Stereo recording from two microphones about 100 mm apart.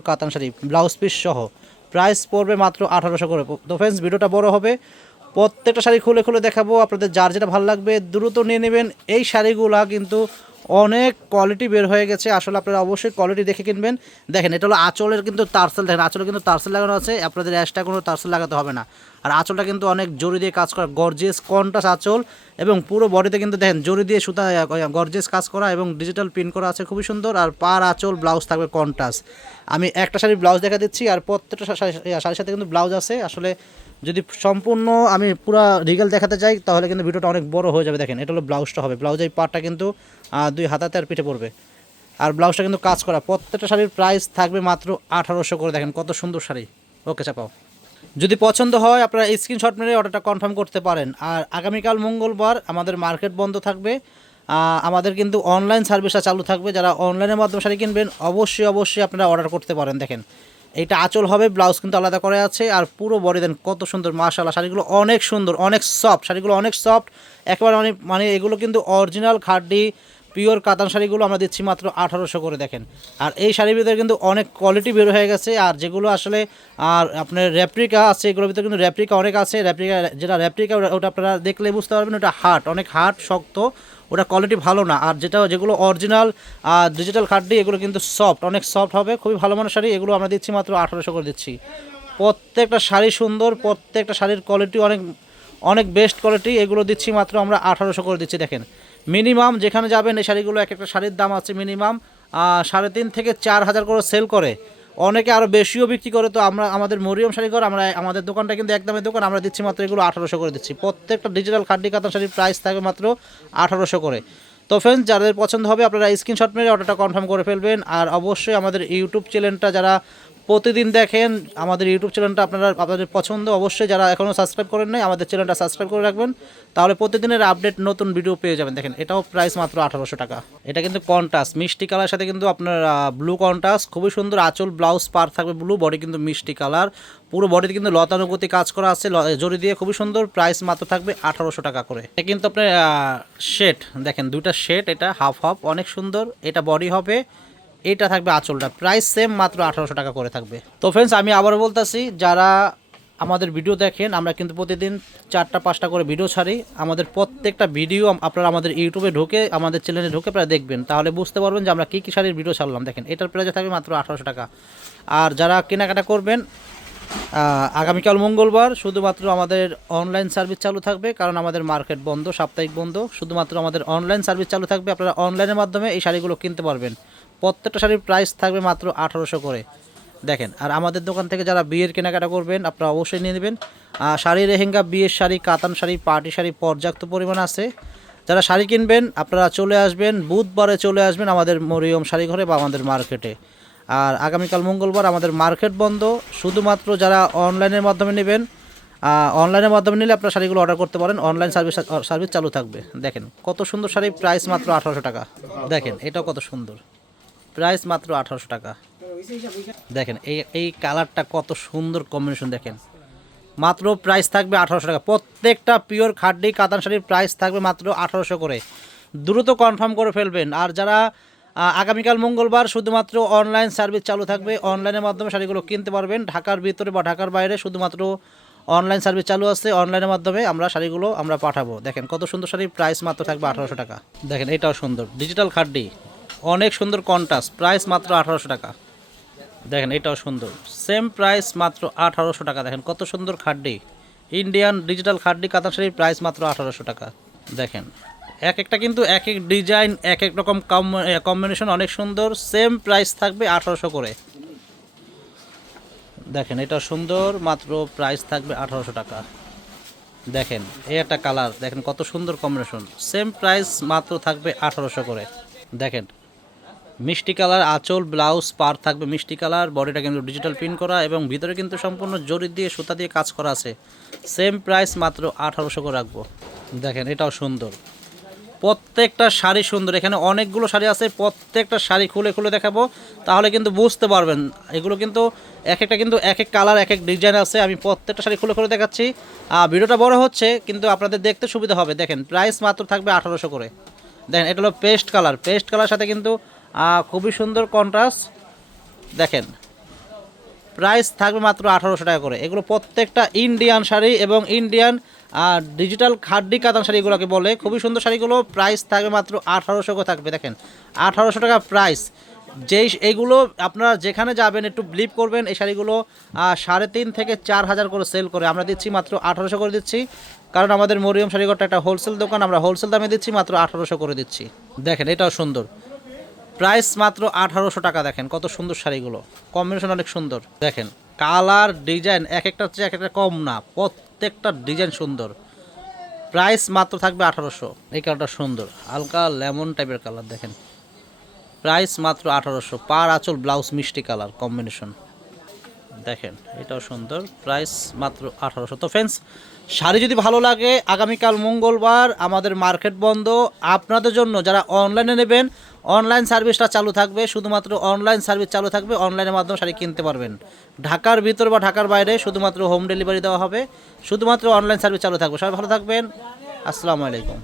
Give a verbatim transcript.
কাতান sari blouse piece সহ price পড়বে মাত্র আঠারোশো করে। তো ফ্রেন্ডস ভিডিওটা বড় হবে, প্রত্যেকটা শাড়ি খুলে খুলে দেখাবো, আপনাদের যার যেটা ভালো লাগবে দ্রুত নিয়ে নেবেন। এই শাড়িগুলা কিন্তু অনেক কোয়ালিটি বের হয়ে গেছে, আসলে আপনারা অবশ্যই কোয়ালিটি দেখে কিনবেন। দেখেন এটা হলো আঁচলের কিন্তু তারসেল, দেখেন আঁচলে কিন্তু তারসেল লাগানো আছে, আপনাদের এক্সট্রা কোনো তারসেল লাগাতে হবে না। আর আঁচলটা কিন্তু অনেক জরি দিয়ে কাজ করা, গর্জিয়াস কন্ট্রাস্ট আঁচল, এবং পুরো বডিতে কিন্তু দেখেন জরি দিয়ে সুতা গর্জিয়াস কাজ করা এবং ডিজিটাল প্রিন্ট করা আছে, খুবই সুন্দর। আর পার আঁচল ব্লাউজ থাকবে কন্ট্রাস্ট। আমি একটা শাড়ির ব্লাউজ দেখা দিচ্ছি, আর প্রত্যেকটা শাড়ির সাথে কিন্তু ব্লাউজ আছে। আসলে যদি সম্পূর্ণ আমি পুরো রিগেল দেখাতে চাই তাহলে কিন্তু ভিডিওটা অনেক বড় হয়ে যাবে। দেখেন এটা হলো ব্লাউজটা হবে, ব্লাউজের পার্টটা কিন্তু দুই হাতাতে আর পিঠে পড়বে, আর ব্লাউজটা কিন্তু কাজ করা। প্রত্যেকটা শাড়ির প্রাইস থাকবে মাত্র আঠারোশো করে। দেখেন কত সুন্দর শাড়ি। ওকে চাপাও, যদি পছন্দ হয় আপনারা স্ক্রিনশট মেরে অর্ডারটা কনফার্ম করতে পারেন। আর আগামীকাল মঙ্গলবার আমাদের মার্কেট বন্ধ থাকবে, আমাদের কিন্তু অনলাইন সার্ভিসটা চালু থাকবে। যারা অনলাইনের মাধ্যমে শাড়ি কিনবেন অবশ্যই অবশ্যই আপনারা অর্ডার করতে পারেন। দেখেন এইটা আঁচল হবে, ব্লাউজ কিন্তু আলাদা করে আছে, আর পুরো বডি দেন কত সুন্দর মাশাআল্লাহ। শাড়িগুলো অনেক সুন্দর, অনেক সফট, শাড়িগুলো অনেক সফট একেবারে, মানে মানে এগুলো কিন্তু অরিজিনাল খাড্ডি পিওর কাতান শাড়িগুলো আমরা দিচ্ছি মাত্র আঠারোশো করে। দেখেন আর এই শাড়ির ভিতরে কিন্তু অনেক কোয়ালিটি বের হয়ে গেছে, আর যেগুলো আসলে আর আপনার রেপ্লিকা আছে এগুলোর ভিতরে কিন্তু রেপ্লিকা অনেক আছে। রেপ্লিকা যেটা রেপ্লিকা ওটা আপনারা দেখলে বুঝতে পারবেন ওটা হার্ড, অনেক হার্ড শক্ত, ওটা কোয়ালিটি ভালো না। আর যেটা যেগুলো অরিজিনাল ডিজিটাল খাড্ডি এগুলো কিন্তু সফট, অনেক সফট হবে, খুবই ভালো মানের শাড়ি। এগুলো আমরা দিচ্ছি মাত্র আঠারোশো করে দিচ্ছি। প্রত্যেকটা শাড়ি সুন্দর, প্রত্যেকটা শাড়ির কোয়ালিটি অনেক অনেক বেস্ট কোয়ালিটি, এগুলো দিচ্ছি মাত্র আমরা আঠারোশো করে দিচ্ছি। দেখেন মিনিমাম যেখানে যাবেন এই শাড়িগুলো এক একটা শাড়ির দাম আছে মিনিমাম সাড়ে তিন থেকে চার হাজার করে সেল করে, অনেকে আরও বেশিও বিক্রি করে। তো আমরা আমাদের মরিয়ম শাড়িঘর, আমরা আমাদের দোকানটা কিন্তু একদমই দোকান, আমরা দিচ্ছি মাত্র এগুলো আঠারোশো করে দিচ্ছি। প্রত্যেকটা ডিজিটাল খাড্ডি কাতান শাড়ির প্রাইস থাকবে মাত্র আঠারোশো করে। তো ফ্রেন্ডস যাদের পছন্দ হবে আপনারা স্ক্রিনশট মেরে অর্ডারটা কনফার্ম করে ফেলবেন। আর অবশ্যই আমাদের ইউটিউব চ্যানেলটা যারা প্রতিদিন দেখেন, আমাদের ইউটিউব চ্যানেলটা আপনারা আপনাদের পছন্দ, অবশ্যই যারা এখনও সাবস্ক্রাইব করেন নাই আমাদের চ্যানেলটা সাবস্ক্রাইব করে রাখবেন, তাহলে প্রতিদিনের আপডেট নতুন ভিডিও পেয়ে যাবেন। দেখেন এটাও প্রাইস মাত্র আঠারোশো টাকা। এটা কিন্তু কন্ট্রাস্ট মিষ্টি কালার সাথে কিন্তু আপনার ব্লু কন্ট্রাস্ট, খুবই সুন্দর। আঁচল ব্লাউজ পার থাকবে ব্লু, বডি কিন্তু মিষ্টি কালার, পুরো বডিতে কিন্তু লতানুগতি কাজ করা আছে জড়ি দিয়ে, খুবই সুন্দর। প্রাইস মাত্র থাকবে আঠারোশো টাকা করে। এটা কিন্তু আপনার শেড, দেখেন দুইটা শেড, এটা হাফ হাফ, অনেক সুন্দর। এটা বডি হবে, এটা থাকবে আঁচলটা, প্রাইস সেম মাত্র আঠারোশো টাকা করে থাকবে। তো ফ্রেন্ডস আমি আবার বলতেছি, যারা আমাদের ভিডিও দেখেন, আমরা কিন্তু প্রতিদিন চারটা পাঁচটা করে ভিডিও ছাড়ি। আমাদের প্রত্যেকটা ভিডিও আপনারা আমাদের ইউটিউবে ঢুকে আমাদের চ্যানেলে ঢুকে প্রায় দেখবেন, তাহলে বুঝতে পারবেন যে আমরা কী কী শাড়ির ভিডিও ছাড়লাম। দেখেন এটার প্রাইস থাকবে মাত্র আঠারোশো টাকা। আর যারা কেনাকাটা করবেন আগামীকাল মঙ্গলবার শুধুমাত্র আমাদের অনলাইন সার্ভিস চালু থাকবে, কারণ আমাদের মার্কেট বন্ধ, সাপ্তাহিক বন্ধ, শুধুমাত্র আমাদের অনলাইন সার্ভিস চালু থাকবে। আপনারা অনলাইনের মাধ্যমে এই শাড়িগুলো কিনতে পারবেন। প্রত্যেকটা শাড়ির প্রাইস থাকবে মাত্র আঠারোশো করে। দেখেন আর আমাদের দোকান থেকে যারা বিয়ের কেনাকাটা করবেন আপনারা অবশ্যই নিয়ে নেবেন। শাড়ি লেহেঙ্গা, বিয়ের শাড়ি, কাতান শাড়ি, পার্টি শাড়ি পর্যাপ্ত পরিমাণ আছে। যারা শাড়ি কিনবেন আপনারা চলে আসবেন, বুধবারে চলে আসবেন আমাদের মরিয়ম শাড়ি ঘরে বা আমাদের মার্কেটে। আর আগামীকাল মঙ্গলবার আমাদের মার্কেট বন্ধ, শুধুমাত্র যারা অনলাইনের মাধ্যমে নেবেন, অনলাইনের মাধ্যমে নিলে আপনারা শাড়িগুলো অর্ডার করতে পারেন, অনলাইন সার্ভিস সার্ভিস চালু থাকবে। দেখেন কত সুন্দর শাড়ি, প্রাইস মাত্র আঠারোশো টাকা। দেখেন এটাও কত সুন্দর, প্রাইস মাত্র আঠারোশো টাকা। দেখেন এই এই কালারটা কত সুন্দর কম্বিনেশন, দেখেন মাত্র প্রাইস থাকবে আঠারোশো টাকা। প্রত্যেকটা পিওর খাড্ডি কাতান শাড়ির প্রাইস থাকবে মাত্র আঠারোশো করে। দ্রুত কনফার্ম করে ফেলবেন। আর যারা আগামীকাল মঙ্গলবার শুধুমাত্র অনলাইন সার্ভিস চালু থাকবে, অনলাইনের মাধ্যমে শাড়িগুলো কিনতে পারবেন। ঢাকার ভিতরে বা ঢাকার বাইরে শুধুমাত্র অনলাইন সার্ভিস চালু আছে, অনলাইনের মাধ্যমে আমরা শাড়িগুলো আমরা পাঠাবো। দেখেন কত সুন্দর শাড়ি, প্রাইস মাত্র থাকবে আঠারোশো টাকা। দেখেন এটাও সুন্দর, ডিজিটাল খাড্ডি, অনেক সুন্দর কন্ট্রাস্ট, প্রাইস মাত্র আঠারোশো টাকা। দেখেন এটাও সুন্দর, সেম প্রাইস মাত্র আঠারোশো টাকা। দেখেন কত সুন্দর খাড্ডি, ইন্ডিয়ান ডিজিটাল খাড্ডি কাতান শাড়ির প্রাইস মাত্র আঠারোশো টাকা। দেখেন এক একটা কিন্তু এক এক ডিজাইন, এক এক রকম কম্বিনেশন, অনেক সুন্দর, সেম প্রাইস থাকবে আঠারোশো করে। দেখেন এটা সুন্দর, মাত্র প্রাইস থাকবে আঠারোশো টাকা। দেখেন এই একটা কালার, দেখেন কত সুন্দর কম্বিনেশন, সেম প্রাইস মাত্র থাকবে আঠারোশো করে। দেখেন মিষ্টি কালার, আঁচল ব্লাউজ পার থাকবে মিষ্টি কালার, বডিটা কিন্তু ডিজিটাল প্রিন্ট করা এবং ভিতরে কিন্তু সম্পূর্ণ জরি দিয়ে সুতা দিয়ে কাজ করা আছে। সেম প্রাইস মাত্র আঠারোশো করে রাখবো। দেখেন এটাও সুন্দর, প্রত্যেকটা শাড়ি সুন্দর। এখানে অনেকগুলো শাড়ি আছে, প্রত্যেকটা শাড়ি খুলে খুলে দেখাবো, তাহলে কিন্তু বুঝতে পারবেন। এগুলো কিন্তু এক একটা কিন্তু এক এক কালার, এক এক ডিজাইন আছে। আমি প্রত্যেকটা শাড়ি খুলে খুলে দেখাচ্ছি। ভিডিওটা বড় হচ্ছে কিন্তু আপনাদের দেখতে সুবিধা হবে। দেখেন প্রাইস মাত্র থাকবে আঠারোশো করে। দেখেন এটা হলো পেস্ট কালার, পেস্ট কালার সাথে কিন্তু খুবই সুন্দর কন্ট্রাস্ট। দেখেন প্রাইস থাকবে মাত্র আঠারোশো টাকা করে। এগুলো প্রত্যেকটা ইন্ডিয়ান শাড়ি এবং ইন্ডিয়ান ডিজিটাল খাড্ডি কাতান শাড়িগুলোকে বলে, খুবই সুন্দর শাড়িগুলো। প্রাইস থাকবে মাত্র আঠারোশো করে থাকবে। দেখেন আঠারোশো টাকা প্রাইস। যেই এইগুলো আপনারা যেখানে যাবেন একটু বিলিভ করবেন, এই শাড়িগুলো সাড়ে তিন থেকে চার হাজার করে সেল করে, আমরা দিচ্ছি মাত্র আঠারোশো করে দিচ্ছি। কারণ আমাদের মরিয়ম শাড়িঘরটা একটা হোলসেল দোকান, আমরা হোলসেল দামে দিচ্ছি, মাত্র আঠারোশো করে দিচ্ছি। দেখেন এটাও সুন্দর, প্রাইস মাত্র আঠারোশো টাকা। দেখেন কত সুন্দর শাড়িগুলো, কম্বিনেশন অনেক সুন্দর। দেখেন কালার ডিজাইন এক একটা চেয়ে এক একটা কম না, প্রত্যেকটা ডিজাইন সুন্দর। প্রাইস মাত্র থাকবে আঠারোশো। এই কালারটা সুন্দর, হালকা লেমন টাইপের কালার। দেখেন প্রাইস মাত্র আঠারোশো। পার আঁচল ব্লাউজ মিষ্টি কালার কম্বিনেশন। দেখেন এটাও সুন্দর, প্রাইস মাত্র আঠারোশো। তো ফ্রেন্ডস, শাড়ি যদি ভালো লাগে, আগামীকাল মঙ্গলবার আমাদের মার্কেট বন্ধ। আপনাদের জন্য যারা অনলাইনে নেবেন, অনলাইন সার্ভিসটা চালু থাকবে, শুধুমাত্র অনলাইন সার্ভিস চালু থাকবে, অনলাইনের মাধ্যমে শাড়ি কিনতে পারবেন। ঢাকার ভিতর বা ঢাকার বাইরে শুধুমাত্র হোম ডেলিভারি দেওয়া হবে, শুধুমাত্র অনলাইন সার্ভিস চালু থাকবে। সবাই ভালো থাকবেন, আসসালামু আলাইকুম।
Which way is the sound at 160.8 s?
20° right (ahead or behind).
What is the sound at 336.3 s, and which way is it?
Speech, centre (ahead or behind).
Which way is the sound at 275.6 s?
5° right (ahead or behind).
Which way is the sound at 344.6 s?
Centre (ahead or behind).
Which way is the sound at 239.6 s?
5° left (ahead or behind).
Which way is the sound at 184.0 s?
5° right (ahead or behind).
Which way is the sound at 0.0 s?
10° right (ahead or behind).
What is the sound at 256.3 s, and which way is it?
Speech, 10° right (ahead or behind).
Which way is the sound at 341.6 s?
Centre (ahead or behind).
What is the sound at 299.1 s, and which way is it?
Speech, centre (ahead or behind).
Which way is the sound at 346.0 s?
5° left (ahead or behind).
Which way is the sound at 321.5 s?
5° right (ahead or behind).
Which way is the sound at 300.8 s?
5° right (ahead or behind).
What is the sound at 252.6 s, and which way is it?
Speech, centre (ahead or behind).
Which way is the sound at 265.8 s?
10° left (ahead or behind).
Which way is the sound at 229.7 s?
Centre (ahead or behind).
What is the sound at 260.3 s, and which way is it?
Speech, 5° left (ahead or behind).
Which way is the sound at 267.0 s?
5° left (ahead or behind).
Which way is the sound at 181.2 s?
10° left (ahead or behind).